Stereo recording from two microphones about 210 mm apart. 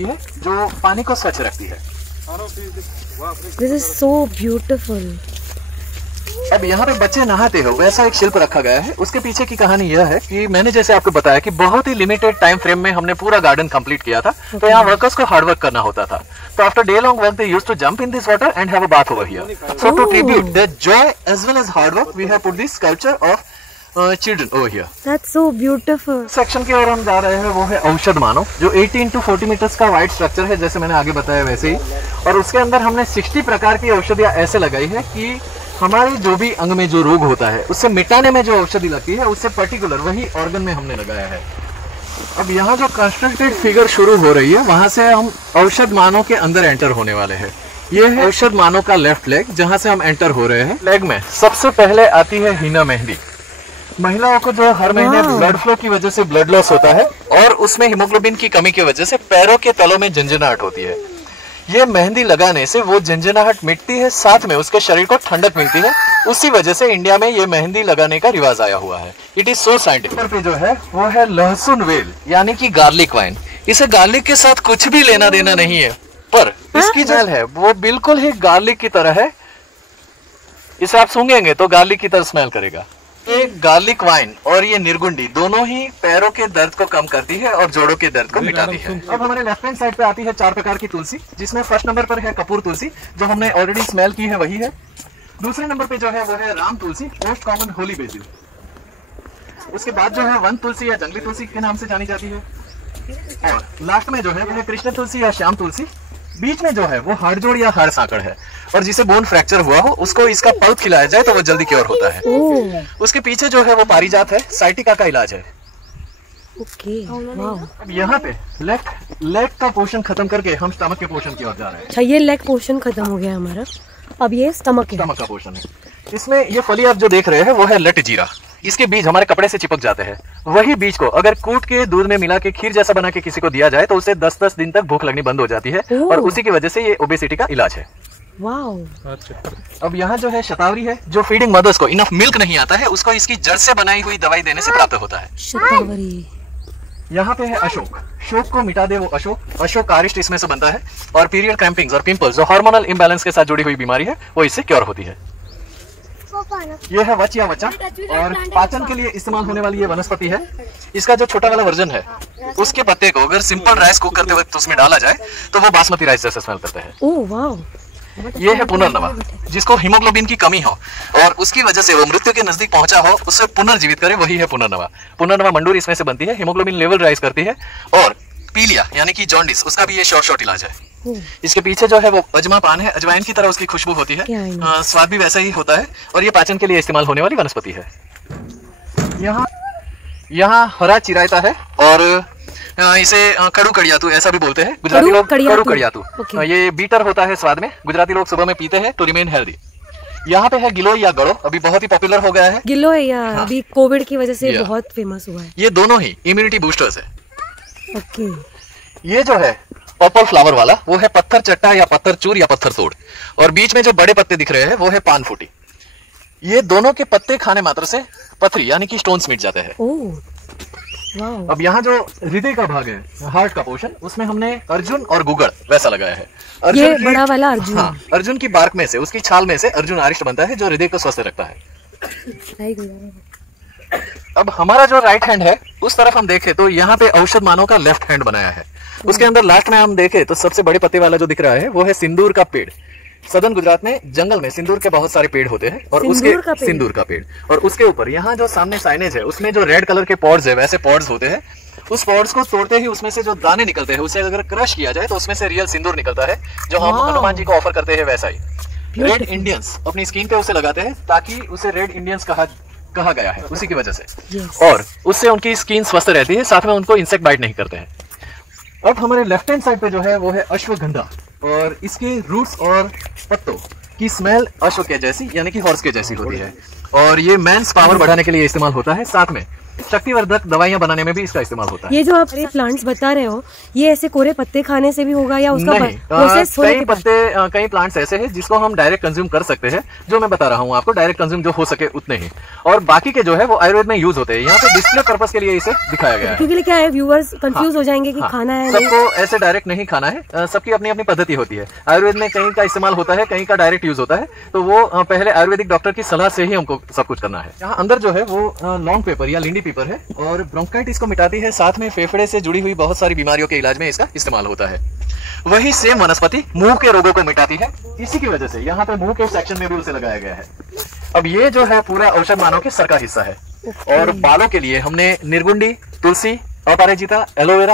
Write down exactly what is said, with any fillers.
जो पानी को स्वच्छ रखती है। This is so beautiful. अब यहाँ पे बच्चे नहाते हो वैसा एक शिल्प रखा गया है। उसके पीछे की कहानी यह है कि मैंने जैसे आपको बताया कि बहुत ही लिमिटेड टाइम फ्रेम में हमने पूरा गार्डन कंप्लीट किया था, okay. तो यहाँ वर्कर्स को हार्ड वर्क करना होता था। तो after day long work they used to jump in this water and have a bath over here. So to tribute the Joy as well as hard work we have put this sculpture of children over here. That's so beautiful. Section की ओर हम जा रहे हैं, वो है औषध मानव, जो अठारह टू चालीस मीटर्स का वाइड स्ट्रक्चर है जैसे मैंने आगे बताया वैसे ही। और उसके अंदर हमने साठ प्रकार की औषधियाँ ऐसे लगाई है कि हमारे जो भी अंग में जो रोग होता है उससे मिटाने में जो औषधि लगती है उससे पर्टिकुलर वही ऑर्गन में हमने लगाया है। अब यहाँ जो कंस्ट्रक्टेड फिगर शुरू हो रही है वहां से हम औषध मानव के अंदर एंटर होने वाले हैं। ये है औषध मानव का लेफ्ट लेग जहाँ से हम एंटर हो रहे हैं। लेग में सबसे पहले आती है हीना मेहंदी। महिलाओं को जो हर महीने ब्लड फ्लो की वजह से ब्लड लॉस होता है और उसमें हीमोग्लोबिन की कमी की वजह से पैरों के तलों में झंझनाहट होती है। ये मेहंदी लगाने से वो झंझनाहट मिटती है, साथ में उसके शरीर को ठंडक मिलती है। उसी वजह से इंडिया में ये मेहंदी लगाने का रिवाज आया हुआ है। It is so scientific. पे जो है वो है लहसुन वेल यानी कि गार्लिक वाइन। इसे गार्लिक के साथ कुछ भी लेना देना नहीं है, पर इसकी जो है वो बिल्कुल ही गार्लिक की तरह है। इसे आप सूंघेंगे तो गार्लिक की तरह स्मेल करेगा। ये गार्लिक वाइन और ये निर्गुंडी दोनों ही पैरों के दर्द को कम करती है और जोड़ों के दर्द को मिटाती है। अब हमारे लेफ्ट हैंड साइड पे आती है चार प्रकार की तुलसी, जिसमें फर्स्ट नंबर पर है कपूर तुलसी, जो हमने ऑलरेडी स्मेल की है वही है। दूसरे नंबर पे जो है वो है राम तुलसी, मोस्ट कॉमन होली बेसिल। उसके बाद जो है वन तुलसी या जंगली तुलसी के नाम से जानी जाती है। और लास्ट में जो है वो है कृष्ण तुलसी या श्याम तुलसी। बीच में जो है वो हाड़जोड़ या हाड़ सांकड़ है, और जिसे बोन फ्रैक्चर हुआ हो उसको इसका पल्प खिलाया जाए तो वो जल्दी क्योर होता है। उसके पीछे जो है वो पारिजात है, साइटिका का इलाज है। Okay, wow. अब यहाँ पे लेग लेग का पोर्शन खत्म करके हम स्टमक के पोर्शन की ओर जा रहे हैं। अच्छा, ये लेग पोर्शन खत्म हो गया हमारा, अब ये स्टमक स्टमक का पोर्शन है। इसमें ये फली आप जो देख रहे हैं वो है लट जीरा। इसके बीज हमारे कपड़े से चिपक जाते हैं। वही बीज को अगर कूट के दूध में मिला के खीर जैसा बना के किसी को दिया जाए तो उसे दस दस दिन तक भूख लगनी बंद हो जाती है, और उसी की वजह से ये ओबेसिटी का इलाज है। वाओ। अच्छा। अब यहाँ जो है शतावरी है, जो फीडिंग मदर्स को इनफ मिल्क नहीं आता है उसको इसकी जड़ से बनाई हुई दवाई देने से प्राप्त होता है। शतावरी। यहाँ पे है अशोक, शोक को मिटा दे वो अशोक। अशोक आरिष्ट इसमें से बनता है, और पीरियड क्रैम्पिंग्स और पिंपल्स जो हार्मोनल इम्बैलेंस के साथ जुड़ी हुई बीमारी है वो इससे क्योर होती है। ये है वच या वचा, और पाचन के लिए इस्तेमाल होने वाली ये वनस्पति है। इसका जो छोटा वाला वर्जन है उसके पत्ते को अगर सिंपल राइस कुक करते वक्त उसमें डाला जाए तो वो बासमती राइस जैसा स्मेल करता है। Oh wow. ये है पुनर्नवा, जिसको हीमोग्लोबिन की कमी हो और उसकी वजह से वो मृत्यु के नजदीक पहुंचा हो, उससे पुनर्जीवित करे, वही है पुनर्नवा। पुनर्नवा मंडूर इसमें से बनती है, हीमोग्लोबिन लेवल राइज करती है। और पीलिया यानी कि जॉन्डिस, उसका भी ये शॉर्ट शॉर्ट इलाज है। इसके पीछे जो है वो अजमा पान है, अजवाइन की तरह उसकी खुशबू होती है, आ, स्वाद भी वैसा ही होता है और ये पाचन के लिए इस्तेमाल होने वाली वनस्पति है। यहाँ यहाँ हरा चिरायता है और इसे कड़ू कड़ियातू ऐसा भी बोलते हैं गुजराती लोग, कड़ू कड़ियातू। ये बीटर होता है स्वाद में, गुजराती लोग सुबह में पीते हैं टू रिमेन हेल्दी। यहाँ पे है गिलोय या गड़ो, अभी बहुत ही पॉपुलर हो गया है गिलोय, या हाँ। अभी कोविड की वजह से बहुत फेमस हुआ है। ये दोनों ही इम्यूनिटी बूस्टर्स है। ओके। ये जो है पर्पल फ्लावर वाला, वो है पत्थर चट्टा या पत्थर चूर या पत्थर तोड़, और बीच में जो बड़े पत्ते दिख रहे हैं वो है पान फूटी। ये दोनों के पत्ते खाने मात्र से पथरी यानी कि स्टोन्स मिट जाते हैं। वाव। अब यहाँ जो हृदय का भाग है, हार्ट का पोर्शन, उसमें हमने अर्जुन और गुगड़ वैसा लगाया है। अर्जुन ये बड़ा वाला अर्जुन। हाँ, अर्जुन की बार्क में से, उसकी छाल में से अर्जुन आरिष्ट बनता है जो हृदय को स्वस्थ रखता है। अब हमारा जो राइट हैंड है उस तरफ हम देखें तो यहाँ पे औषध मानव का लेफ्ट हैंड बनाया है। उसके अंदर लास्ट में हम देखें तो सबसे बड़े पत्ते वाला जो दिख रहा है वो है सिंदूर का पेड़। सदन गुजरात में जंगल में सिंदूर के बहुत सारे पेड़ होते हैं और उसके सिंदूर का पेड़, और उसके ऊपर यहाँ जो सामने साइनेज है उसमें जो रेड कलर के पॉड्स है, वैसे पॉड्स होते हैं। उस पॉड्स को तोड़ते ही उसमें से जो दाने निकलते हैं, उसे अगर क्रश किया जाए तो उसमें से रियल सिंदूर निकलता है, जो हम हनुमान जी को ऑफर करते हैं वैसा ही। रेड इंडियंस अपनी स्किन पे उसे लगाते हैं ताकि उसे रेड इंडियंस कहा कहा गया है उसी की वजह से, और उससे उनकी स्किन स्वस्थ रहती है, साथ में उनको इंसेक्ट बाइट नहीं करते हैं। अब हमारे लेफ्ट हैंड साइड पे जो है वो है अश्वगंधा, और इसके रूट्स और पत्तों की स्मेल अश्व के जैसी यानी कि हॉर्स के जैसी होती है, और ये मेंस पावर बढ़ाने के लिए इस्तेमाल होता है, साथ में शक्तिवर्धक दवाइयां बनाने में भी इसका इस्तेमाल होता है। ये जो आप ये प्लांट्स बता रहे हो, ये ऐसे कोरे पत्ते खाने से भी होगा या उसका प्रोसेस? कई पत्ते, कई प्लांट्स ऐसे हैं जिसको हम डायरेक्ट कंज्यूम कर सकते हैं, जो मैं बता रहा हूँ आपको, डायरेक्ट कंज्यूम जो हो सके उतने ही, और बाकी के जो है वो आयुर्वेद में यूज होते हैं। यहाँ पे डिस्प्ले पर्पस के लिए इसे दिखाया गया है, क्योंकि क्या है व्यूअर्स कंफ्यूज हो जाएंगे कि खाना है। सबको ऐसे डायरेक्ट नहीं खाना है, सबकी अपनी अपनी पद्धति होती है। आयुर्वेद में कहीं का इस्तेमाल होता है, कहीं का डायरेक्ट यूज होता है, तो वो पहले आयुर्वेदिक डॉक्टर की सलाह से ही हमको सब कुछ करना है। यहाँ अंदर जो है वो लॉन्ग पेपर या लिंडी पेपर है, और ब्रोंकाइटिस को मिटाती है, साथ में फेफड़े से जुड़ी हुई बहुत सारी बीमारियों के इलाज में इसका इस्तेमाल होता है। वही सेम वनस्पति मुंह के रोगों को मिटाती है, इसी की वजह से यहाँ पे मुंह के सेक्शन में भी उसे लगाया गया है। अब ये जो है पूरा औषध मानव के सर का हिस्सा है, और बालों के लिए हमने निर्गुंडी, तुलसी, अपराजिता, एलोवेरा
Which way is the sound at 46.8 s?
50° right (ahead or behind).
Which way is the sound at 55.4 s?
30° left (ahead or behind).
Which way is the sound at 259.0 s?
30° right (ahead or behind).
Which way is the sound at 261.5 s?
30° right (ahead or behind).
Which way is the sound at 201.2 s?
45° right (ahead or behind).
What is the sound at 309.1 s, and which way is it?
Speech, 55° right (ahead or behind).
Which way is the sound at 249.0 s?
Centre (ahead or behind).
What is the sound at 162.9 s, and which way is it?
Speech, 45° right (ahead or behind).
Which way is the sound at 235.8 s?
55° left (ahead or behind).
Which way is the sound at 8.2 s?
45° right (ahead or behind).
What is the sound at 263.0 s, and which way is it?
Speech, 40° right (ahead or behind).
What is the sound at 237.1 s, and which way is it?
Speech, 90° left.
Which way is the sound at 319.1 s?
30° right (ahead or behind).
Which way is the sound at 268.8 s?
30° right (ahead or behind).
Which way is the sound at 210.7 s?
50° right (ahead or behind).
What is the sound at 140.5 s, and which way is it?
Speech, centre (ahead or behind).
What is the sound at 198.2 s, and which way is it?
Speech, 20° right (ahead or behind).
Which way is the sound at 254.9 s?
15° right (ahead or behind).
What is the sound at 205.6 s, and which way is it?
Speech, 55° right (ahead or behind).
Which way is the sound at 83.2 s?
20° left (ahead or behind).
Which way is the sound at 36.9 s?
30° right (ahead or behind).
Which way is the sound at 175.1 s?
Centre (ahead or behind).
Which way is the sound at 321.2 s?
50° left (ahead or behind).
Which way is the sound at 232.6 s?
40° left (ahead or behind).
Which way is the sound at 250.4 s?
50° right (ahead or behind).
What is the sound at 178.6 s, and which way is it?
Speech, 55° right (ahead or behind).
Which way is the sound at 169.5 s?
30° right (ahead or behind).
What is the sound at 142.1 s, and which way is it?
Speech, 55° right (ahead or behind).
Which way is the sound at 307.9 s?
25° right (ahead or behind).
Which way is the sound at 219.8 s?
Centre (ahead or behind).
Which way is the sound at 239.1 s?
55° left (ahead or behind).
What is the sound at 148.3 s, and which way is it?
Speech, 15° right (ahead or behind).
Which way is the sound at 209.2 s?
15° right (ahead or behind).